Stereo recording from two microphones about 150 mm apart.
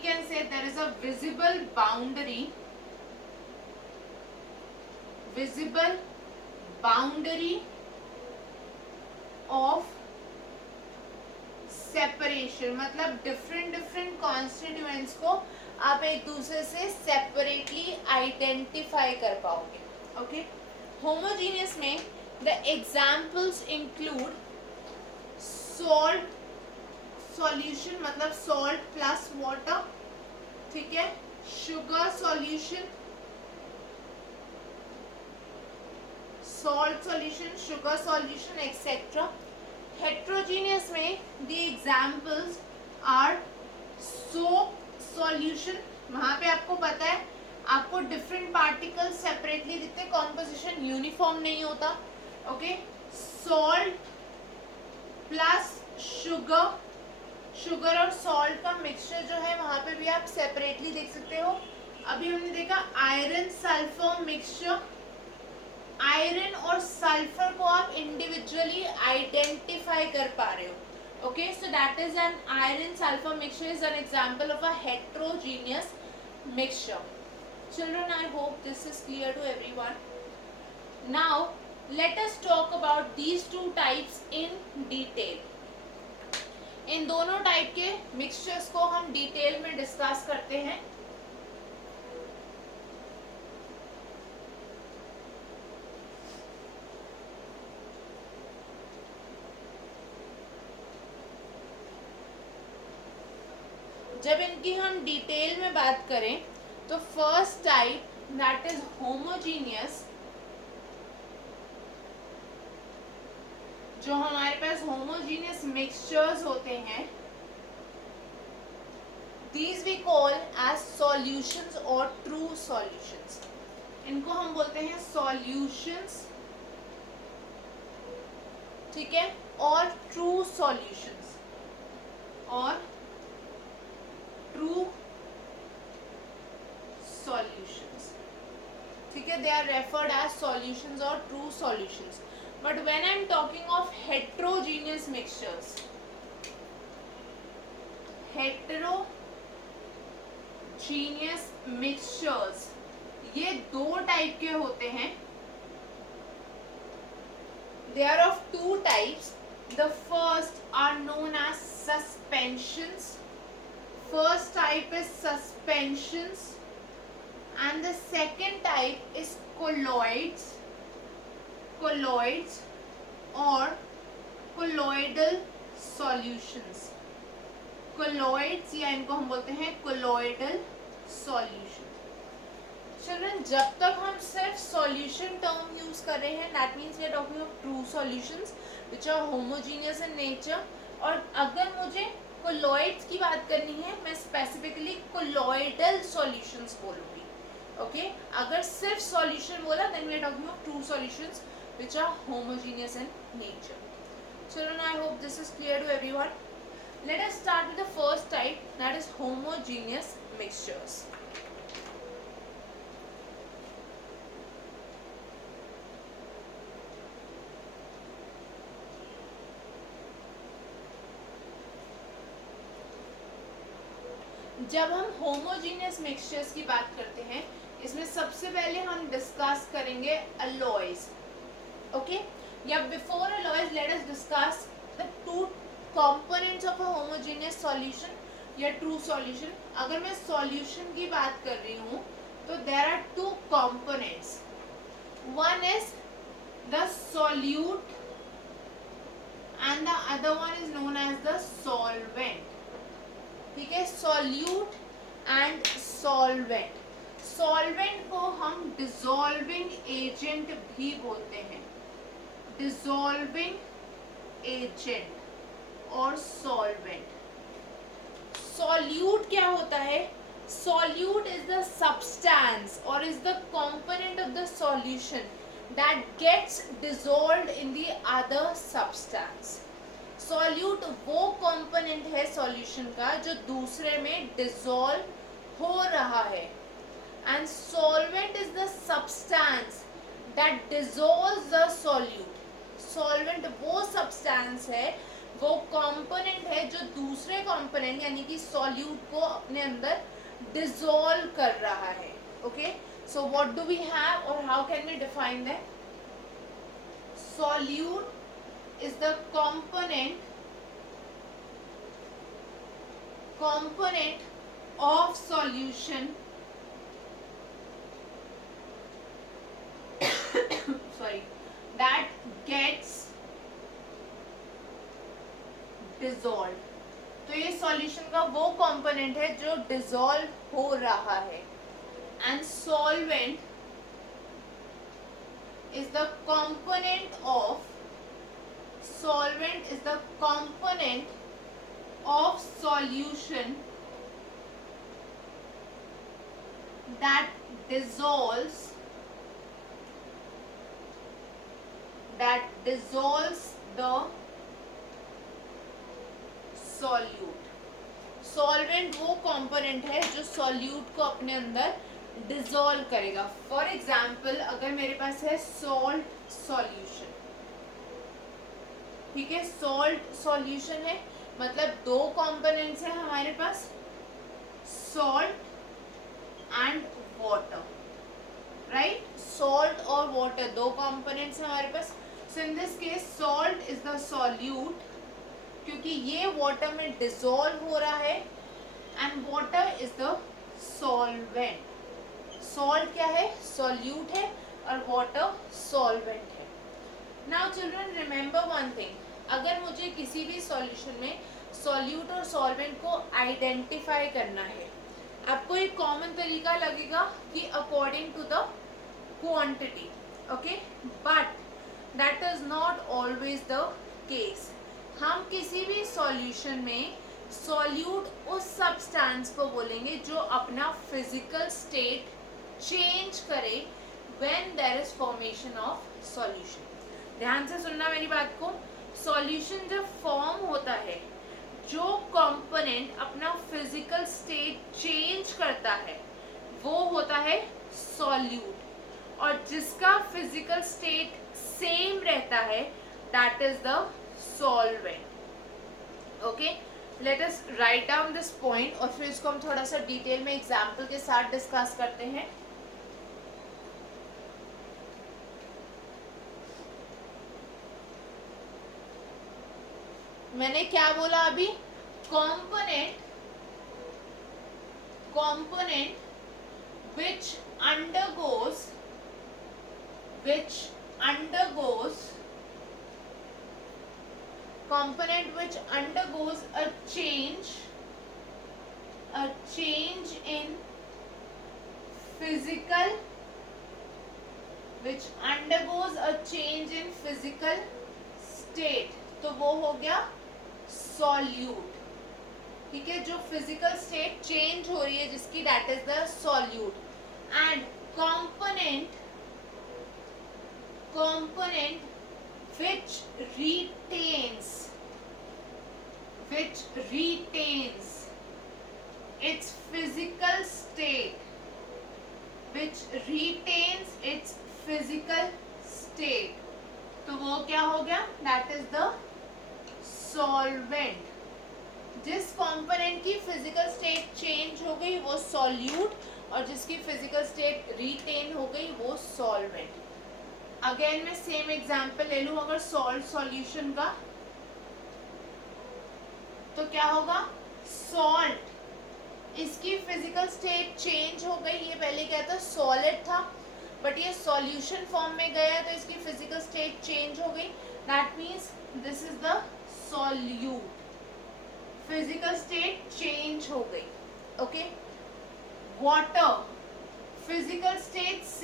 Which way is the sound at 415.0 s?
20° left (ahead or behind).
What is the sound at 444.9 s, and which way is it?
A woman's voice, 10° left (ahead or behind).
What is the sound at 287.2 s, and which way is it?
A woman's voice, 25° left (ahead or behind).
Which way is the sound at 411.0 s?
20° left (ahead or behind).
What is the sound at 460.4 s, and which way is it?
A woman's voice, 30° left (ahead or behind).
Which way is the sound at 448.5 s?
25° left (ahead or behind).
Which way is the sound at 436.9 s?
10° left (ahead or behind).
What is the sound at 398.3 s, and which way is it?
A woman's voice, 25° left (ahead or behind).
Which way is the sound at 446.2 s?
10° left (ahead or behind).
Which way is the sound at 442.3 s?
10° left (ahead or behind).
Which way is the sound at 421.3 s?
25° left (ahead or behind).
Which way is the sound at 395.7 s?
25° left (ahead or behind).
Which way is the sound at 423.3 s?
25° left (ahead or behind).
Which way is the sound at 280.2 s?
25° left (ahead or behind).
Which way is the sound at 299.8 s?
25° left (ahead or behind).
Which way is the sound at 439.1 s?
10° left (ahead or behind).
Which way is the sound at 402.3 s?
25° left (ahead or behind).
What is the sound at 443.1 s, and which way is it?
A woman's voice, 10° left (ahead or behind).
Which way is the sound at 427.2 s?
10° left (ahead or behind).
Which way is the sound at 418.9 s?
20° left (ahead or behind).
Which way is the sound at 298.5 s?
25° left (ahead or behind).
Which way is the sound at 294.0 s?
25° left (ahead or behind).